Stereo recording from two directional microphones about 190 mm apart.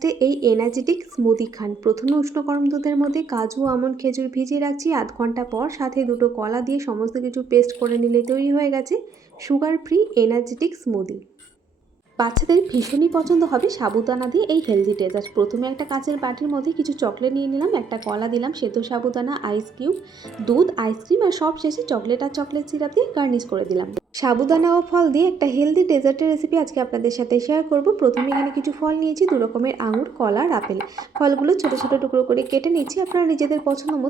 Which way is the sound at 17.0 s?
20° right (ahead or behind).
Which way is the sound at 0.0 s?
20° right (ahead or behind).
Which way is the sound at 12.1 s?
20° right (ahead or behind).